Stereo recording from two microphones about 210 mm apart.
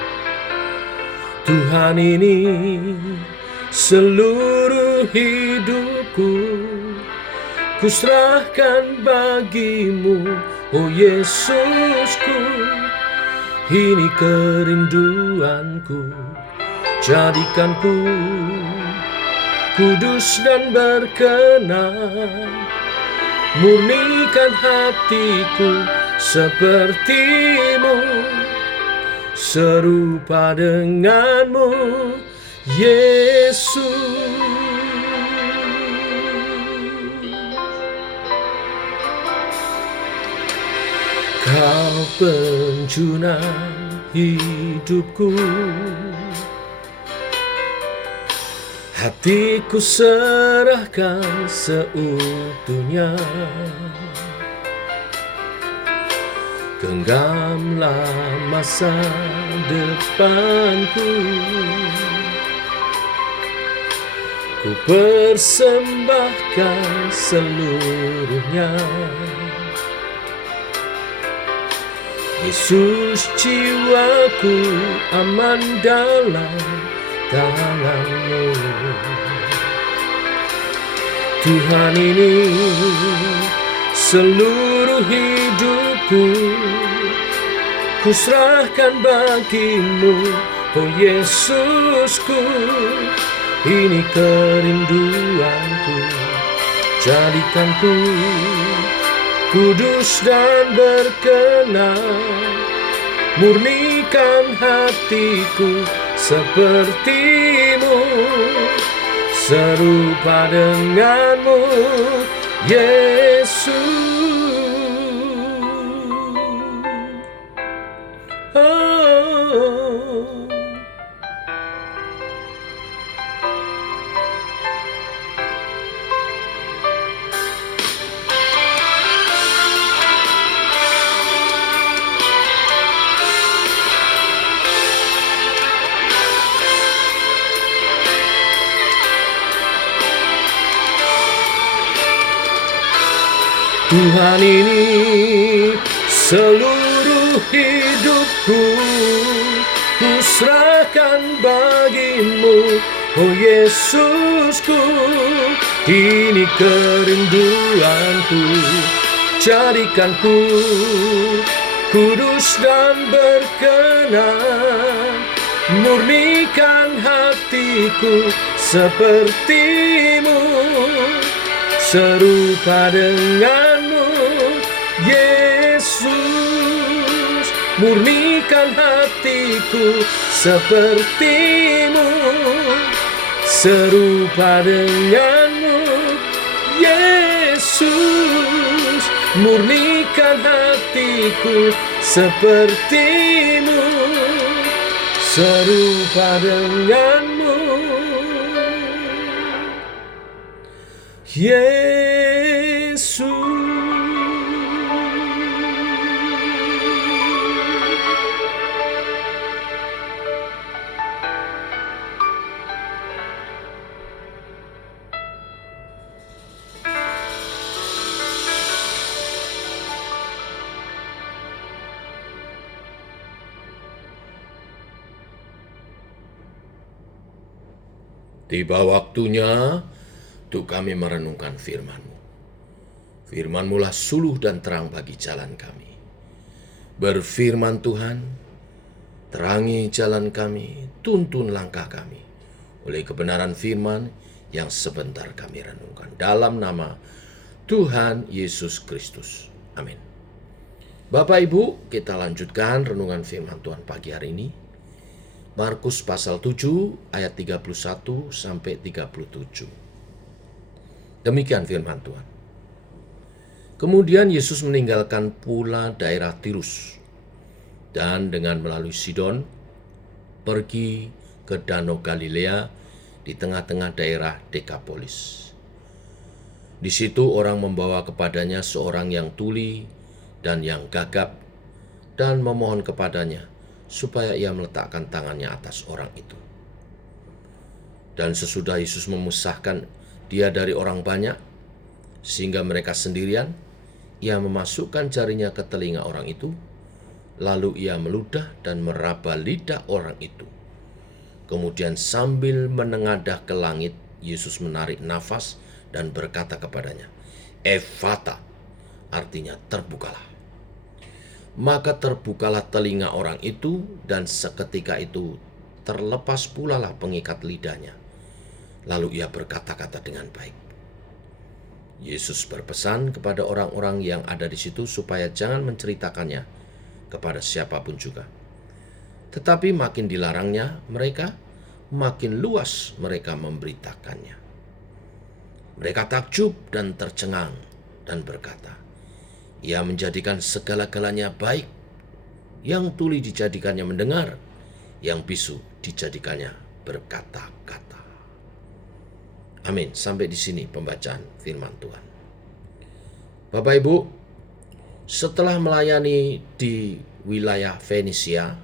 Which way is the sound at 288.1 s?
65° right (ahead or behind).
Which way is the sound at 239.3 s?
65° right (ahead or behind).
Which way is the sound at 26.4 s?
55° right (ahead or behind).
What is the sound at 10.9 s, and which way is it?
Music, 65° right (ahead or behind).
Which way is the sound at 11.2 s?
40° right (ahead or behind).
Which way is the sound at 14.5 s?
45° right (ahead or behind).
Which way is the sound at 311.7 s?
65° right (ahead or behind).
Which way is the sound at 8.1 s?
65° right (ahead or behind).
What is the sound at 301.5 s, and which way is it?
Speech, 65° right (ahead or behind).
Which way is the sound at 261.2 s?
65° right (ahead or behind).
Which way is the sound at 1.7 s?
65° right (ahead or behind).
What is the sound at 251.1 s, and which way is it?
Speech, 65° right (ahead or behind).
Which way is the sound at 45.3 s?
40° left (ahead or behind).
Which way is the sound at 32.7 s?
65° right (ahead or behind).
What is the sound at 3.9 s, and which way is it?
Music, 40° right (ahead or behind).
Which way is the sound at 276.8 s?
65° right (ahead or behind).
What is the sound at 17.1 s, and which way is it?
Music, 65° right (ahead or behind).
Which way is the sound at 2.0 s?
45° right (ahead or behind).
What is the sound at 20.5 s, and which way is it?
Music, 65° right (ahead or behind).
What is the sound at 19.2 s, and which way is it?
Music, 40° left (ahead or behind).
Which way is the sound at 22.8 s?
40° left (ahead or behind).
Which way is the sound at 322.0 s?
65° right (ahead or behind).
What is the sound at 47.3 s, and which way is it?
Music, 40° left (ahead or behind).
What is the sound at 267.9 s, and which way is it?
Speech, 65° right (ahead or behind).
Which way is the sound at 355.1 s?
65° right (ahead or behind).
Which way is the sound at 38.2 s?
35° left (ahead or behind).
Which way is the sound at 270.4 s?
65° right (ahead or behind).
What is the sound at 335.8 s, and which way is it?
A man's voice, 65° right (ahead or behind).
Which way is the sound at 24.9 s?
40° left (ahead or behind).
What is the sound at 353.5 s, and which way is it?
A man's voice, 65° right (ahead or behind).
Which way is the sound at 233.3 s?
65° right (ahead or behind).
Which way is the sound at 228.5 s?
65° right (ahead or behind).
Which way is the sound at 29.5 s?
65° right (ahead or behind).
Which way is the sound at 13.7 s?
65° right (ahead or behind).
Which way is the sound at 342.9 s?
65° right (ahead or behind).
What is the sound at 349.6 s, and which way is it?
A man's voice, 65° right (ahead or behind).